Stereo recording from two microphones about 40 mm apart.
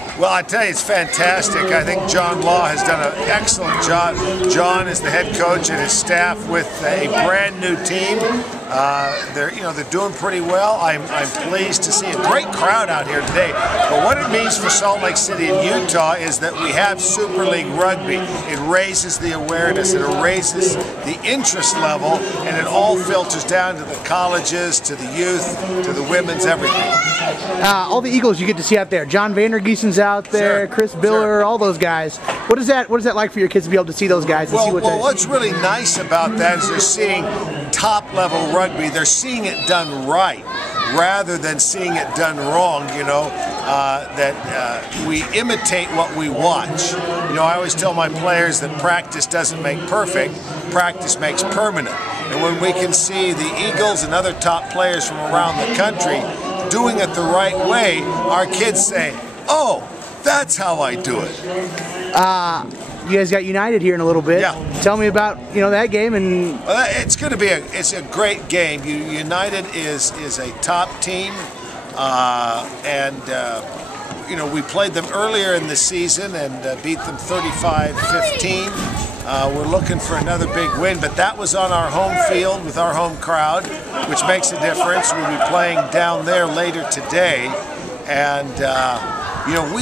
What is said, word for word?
Well, I tell you, it's fantastic. I think John Law has done an excellent job. John is the head coach and his staff with a brand new team. Uh, they're, you know, they're doing pretty well. I'm, I'm pleased to see a great crowd out here today. But what it means for Salt Lake City and Utah is that we have Super League Rugby. It raises the awareness, it raises the interest level, and it all filters down to the colleges, to the youth, to the women's, everything. Uh, all the Eagles you get to see out there. John Vandergiesen's out there, sure, Chris Biller, sure. all those guys. What is that? What is that like for your kids to be able to see those guys and well, see what? Well, what's really nice about that is they're seeing top-level rugby. They're seeing it done right, rather than seeing it done wrong. You know, uh, that uh, we imitate what we watch. You know, I always tell my players that practice doesn't make perfect. Practice makes permanent. And when we can see the Eagles and other top players from around the country doing it the right way, our kids say, "Oh, that's how I do it." Uh, you guys got United here in a little bit. Yeah. Tell me about you know that game and. Well, it's going to be a it's a great game. United is is a top team, uh, and uh, you know we played them earlier in the season and uh, beat them thirty-five fifteen. Uh, we're looking for another big win, but that was on our home field with our home crowd, which makes a difference. We'll be playing down there later today, and uh, you know we.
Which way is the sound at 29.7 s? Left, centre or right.
Left.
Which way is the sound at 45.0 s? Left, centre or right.
Centre.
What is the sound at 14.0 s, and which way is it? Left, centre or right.
A man's voice, centre.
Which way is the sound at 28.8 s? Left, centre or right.
Centre.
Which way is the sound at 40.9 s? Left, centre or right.
Centre.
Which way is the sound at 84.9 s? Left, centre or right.
Centre.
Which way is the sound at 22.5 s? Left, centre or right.
Centre.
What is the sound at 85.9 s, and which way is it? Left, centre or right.
Speech, centre.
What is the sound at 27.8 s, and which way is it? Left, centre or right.
Speech, left.